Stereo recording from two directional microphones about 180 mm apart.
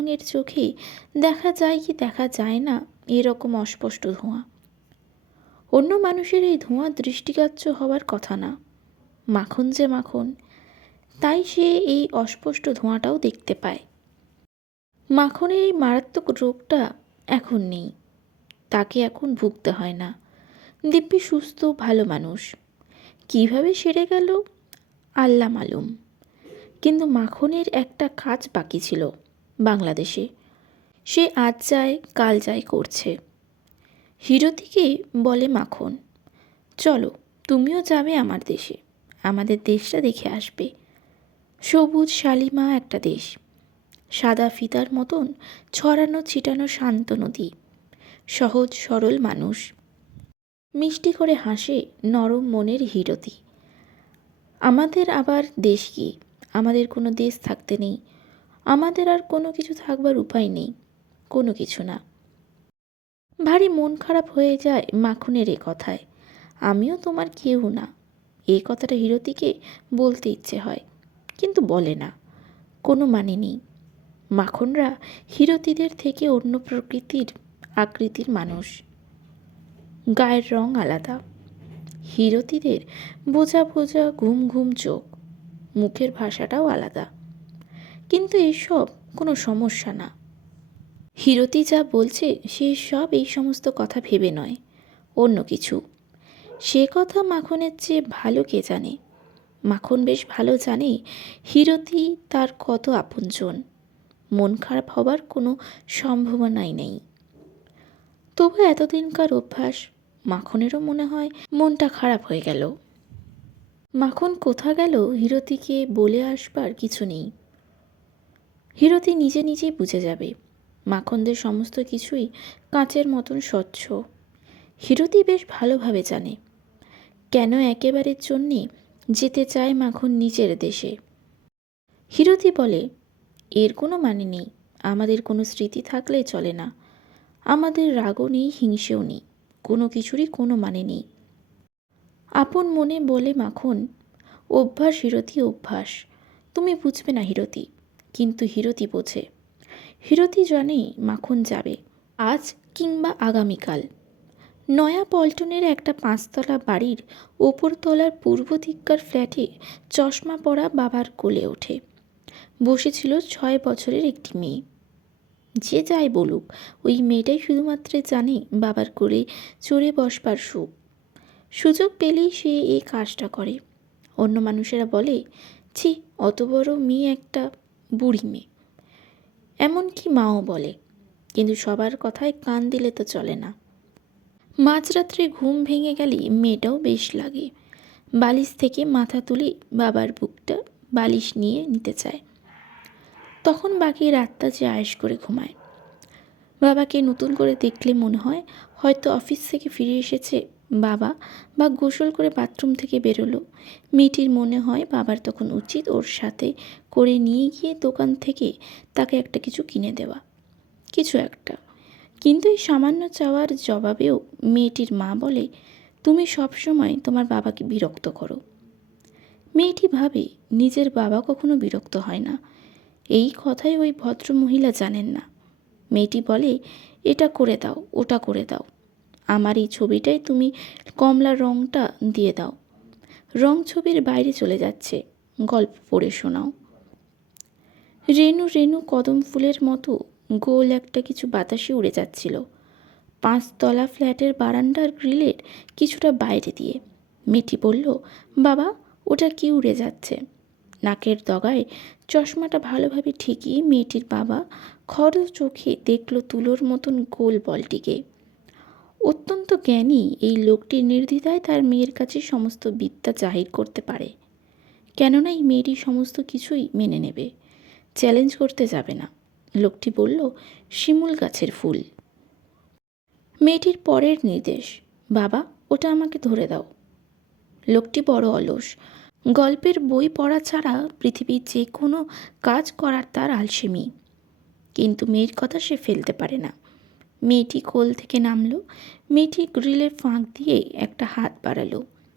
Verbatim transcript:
এর চোখেই দেখা যায় কি দেখা যায় না এরকম অস্পষ্ট ধোঁয়া। অন্য মানুষের এই ধোঁয়া দৃষ্টিগ্রাহ্য হওয়ার কথা না, মাখন যে মাখন, তাই সে এই অস্পষ্ট ধোঁয়াটাও দেখতে পায়। মাখনের এই মারাত্মক রোগটা এখন নেই, তাকে এখন ভুগতে হয় না। দিব্যি সুস্থ ভালো মানুষ, কিভাবে সেরে গেল আল্লাহ মালুম। কিন্তু মাখনের একটা কাজ বাকি ছিল বাংলাদেশে, সে আজ যায় কাল যায় করছে। হিরতিকে বলে মাখন, চলো তুমিও যাবে আমার দেশে, আমাদের দেশটা দেখে আসবে। সবুজ শালিমা একটা দেশ, সাদা ফিতার মতন ছড়ানো ছিটানো শান্ত নদী, সহজ সরল মানুষ। মিষ্টি করে হাসে নরম মনের হিরতি। আমাদের আবার দেশ কি? আমাদের কোনো দেশ থাকতে নেই, আমাদের আর কোনো কিছু থাকবার উপায় নেই, কোনো কিছু না। ভারী মন খারাপ হয়ে যায় মাখনের এ কথায়। আমিও তোমার কেউ না, এই কথাটা হিরতিকে বলতে ইচ্ছে হয়, কিন্তু বলে না, কোনো মানে নেই। মাখনরা হিরতিদের থেকে অন্য প্রকৃতির আকৃতির মানুষ, গায়ের রং আলাদা। হিরতিদের বোঝা বোঝা ঘুম ঘুম চোখ, মুখের ভাষাটাও আলাদা, কিন্তু এসব কোনো সমস্যা না। হিরতি যা বলছে সে সব এই সমস্ত কথা ভেবে নয়, অন্য কিছু। সে কথা মাখনের চেয়ে ভালো কে জানে। মাখন বেশ ভালো জানে হিরতি তার কত আপনজন, মন খারাপ হবার কোনো সম্ভাবনাই নেই। তবু এতদিনকার অভ্যাস, মাখনেরও মনে হয় মনটা খারাপ হয়ে গেল। মাখন কোথা গেল হিরতিকে বলে আসবার কিছু নেই। হিরতি নিজে নিজেই বুঝে যাবে মাখনদের সমস্ত কিছুই কাঁচের মতন স্বচ্ছ। হিরতি বেশ ভালোভাবে জানে কেন একেবারের জন্যে যেতে চায় মাখন নিজের দেশে। হিরতি বলে, এর কোনো মানে নেই, আমাদের কোনো স্মৃতি থাকলে চলে না, আমাদের রাগও নেই হিংসেও নেই, কোনো কিছুরই কোনো মানে নেই। আপন মনে বলে মাখন, অভ্যাস হিরতি অভ্যাস, তুমি বুঝবে না হিরতি। কিন্তু হিরতি বোঝে। হিরতি জানে মাখন যাবে আজ কিংবা আগামীকাল। নয়া পল্টনের একটা পাঁচতলা বাড়ির ওপরতলার পূর্ব দিককার ফ্ল্যাটে চশমা পরা বাবার কোলে ওঠে বসেছিল ছয় বছরের একটি মেয়ে। যে যাই বলুক, ওই মেয়েটাই শুধুমাত্র জানে বাবার কোলে চড়ে বসবার সুখ। সুযোগ পেলেই সে এই কাজটা করে। অন্য মানুষেরা বলে, ছি অত বড় মেয়ে, একটা বুড়ি মেয়ে, এমনকি মাও বলে। কিন্তু সবার কথায় কান দিলে তো চলে না। মাঝরাত্রে ঘুম ভেঙে গেলে মেয়েটাও বেশ লাগে। বালিশ থেকে মাথা তুলে বাবার বুকটা বালিশ নিয়ে নিতে চায়। তখন বাকি রাতটা যে আয়েশ করে ঘুমায়। বাবাকে নতুন করে দেখলে মনে হয় হয়তো অফিস থেকে ফিরে এসেছে বাবা, বা গোসল করে বাথরুম থেকে বেরোলো। মেয়েটির মনে হয় বাবার তখন উচিত ওর সাথে করে নিয়ে গিয়ে দোকান থেকে তাকে একটা কিছু কিনে দেওয়া, কিছু একটা। কিন্তু এই সামান্য চাওয়ার জবাবেও মেয়েটির মা বলে, তুমি সবসময় তোমার বাবাকে বিরক্ত করো। মেয়েটি ভাবে নিজের বাবা কখনো বিরক্ত হয় না। এই কথাই ওই ভদ্রমহিলা জানেন না। মেয়েটি বলে, এটা করে দাও, ওটা করে দাও, আমার এই ছবিটাই তুমি কমলা রঙটা দিয়ে দাও। রং ছবির বাইরে চলে যাচ্ছে, গল্প পড়ে শোনাও। রেণু রেণু কদম ফুলের মতো গোল একটা কিছু বাতাসে উড়ে যাচ্ছিল পাঁচতলা ফ্ল্যাটের বারান্দার গ্রিলের কিছুটা বাইরে দিয়ে। মেয়েটি বলল, বাবা ওটা কি উড়ে যাচ্ছে? নাকের ডগায় চশমাটা ভালোভাবে ঠিকই মেয়েটির বাবা খর চোখে দেখল তুলোর মতন গোল বলটিকে। অত্যন্ত জ্ঞানী এই লোকটি নির্দ্বিধায় তার মেয়ের কাছে সমস্ত বিদ্যা জাহির করতে পারে, কেননা এই মেয়েটি সমস্ত কিছুই মেনে নেবে, চ্যালেঞ্জ করতে যাবে না। লোকটি বলল, শিমুল গাছের ফুল। মেয়েটির পরের নির্দেশ, বাবা ওটা আমাকে ধরে দাও। লোকটি বড় অলস, গল্পের বই পড়া ছাড়া পৃথিবীর যে কোনো কাজ করার তার আলসেমি। কিন্তু মেয়ের কথা সে ফেলতে পারে না। মেয়েটি কোল থেকে নামলো। মেয়েটি গ্রিলের ফাঁক দিয়ে একটা হাত বাড়ালো।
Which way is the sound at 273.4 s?
35° right (ahead or behind).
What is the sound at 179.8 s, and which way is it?
A woman's voice, 25° right (ahead or behind).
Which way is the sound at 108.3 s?
30° right (ahead or behind).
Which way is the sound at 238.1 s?
30° right (ahead or behind).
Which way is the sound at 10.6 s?
35° right (ahead or behind).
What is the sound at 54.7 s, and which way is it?
Speech, 35° right (ahead or behind).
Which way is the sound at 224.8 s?
40° right (ahead or behind).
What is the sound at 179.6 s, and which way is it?
Speech, 35° right (ahead or behind).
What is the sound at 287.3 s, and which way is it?
Speech, 35° right (ahead or behind).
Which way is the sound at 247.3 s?
35° right (ahead or behind).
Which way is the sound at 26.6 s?
35° right (ahead or behind).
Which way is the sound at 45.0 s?
30° right (ahead or behind).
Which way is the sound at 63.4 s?
35° right (ahead or behind).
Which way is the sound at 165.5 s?
35° right (ahead or behind).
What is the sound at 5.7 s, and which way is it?
Speech, 30° right (ahead or behind).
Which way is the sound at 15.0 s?
35° right (ahead or behind).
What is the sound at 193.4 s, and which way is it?
A woman's voice, 30° right (ahead or behind).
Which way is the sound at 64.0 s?
35° right (ahead or behind).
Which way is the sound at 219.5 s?
35° right (ahead or behind).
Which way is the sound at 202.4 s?
35° right (ahead or behind).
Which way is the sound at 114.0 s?
35° right (ahead or behind).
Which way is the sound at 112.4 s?
40° right (ahead or behind).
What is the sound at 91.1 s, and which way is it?
Speech, 35° right (ahead or behind).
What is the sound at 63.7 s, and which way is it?
Speech, 25° right (ahead or behind).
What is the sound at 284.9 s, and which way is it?
Speech, 35° right (ahead or behind).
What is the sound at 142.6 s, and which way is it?
A woman's voice, 20° right (ahead or behind).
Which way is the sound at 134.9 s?
35° right (ahead or behind).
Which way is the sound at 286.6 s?
25° right (ahead or behind).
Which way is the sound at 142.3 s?
35° right (ahead or behind).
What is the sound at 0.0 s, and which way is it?
Speech, 30° right (ahead or behind).